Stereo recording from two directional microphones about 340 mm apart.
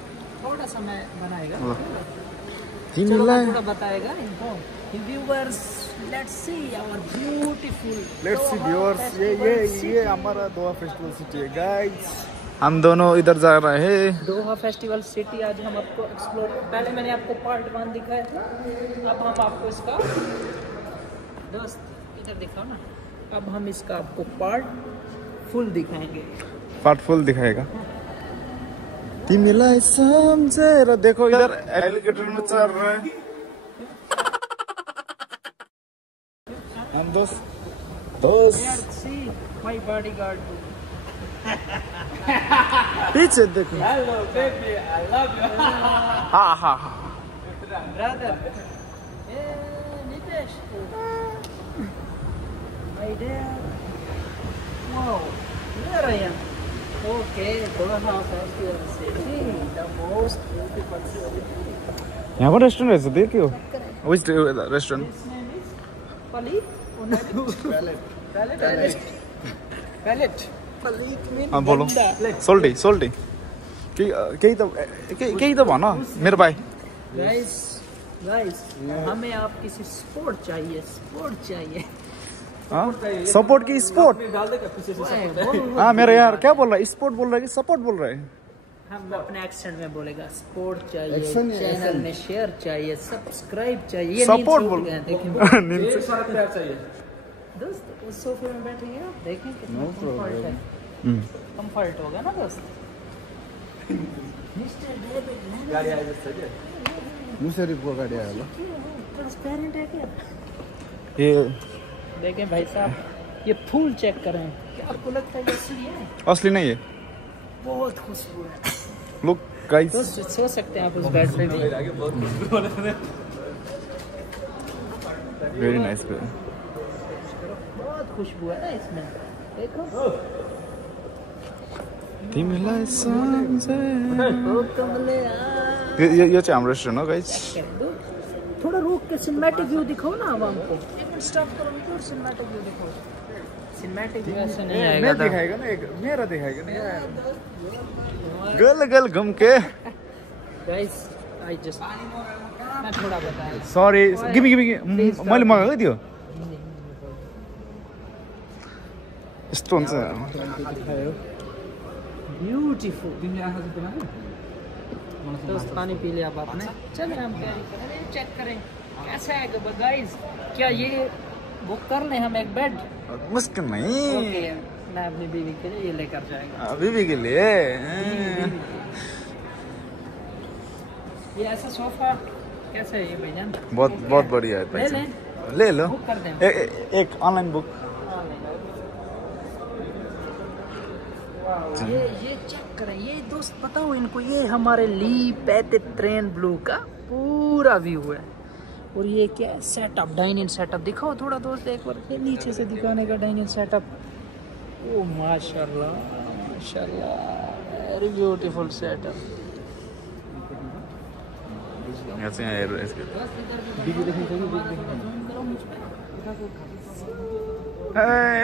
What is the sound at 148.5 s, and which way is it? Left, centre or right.
Speech, left.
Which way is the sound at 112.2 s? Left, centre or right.
Left.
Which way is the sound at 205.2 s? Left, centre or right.
Right.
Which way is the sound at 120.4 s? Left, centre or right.
Left.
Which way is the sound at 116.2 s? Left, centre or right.
Centre.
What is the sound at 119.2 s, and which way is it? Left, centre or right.
Speech, centre.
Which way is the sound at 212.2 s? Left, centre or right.
Centre.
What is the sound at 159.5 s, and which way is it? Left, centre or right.
A man's voice, centre.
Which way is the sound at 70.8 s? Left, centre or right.
Centre.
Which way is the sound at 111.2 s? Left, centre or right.
Centre.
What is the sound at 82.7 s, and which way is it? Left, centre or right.
A man's voice, centre.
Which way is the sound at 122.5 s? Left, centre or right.
Centre.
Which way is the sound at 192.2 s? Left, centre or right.
Centre.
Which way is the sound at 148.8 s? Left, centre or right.
Centre.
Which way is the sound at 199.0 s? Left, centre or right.
Centre.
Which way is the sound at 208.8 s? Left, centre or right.
Centre.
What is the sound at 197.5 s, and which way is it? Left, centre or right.
Speech, centre.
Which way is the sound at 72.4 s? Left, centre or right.
Centre.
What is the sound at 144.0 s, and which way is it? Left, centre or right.
A woman's voice, centre.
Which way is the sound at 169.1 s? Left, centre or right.
Left.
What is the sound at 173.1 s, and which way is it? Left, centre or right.
A man's voice, centre.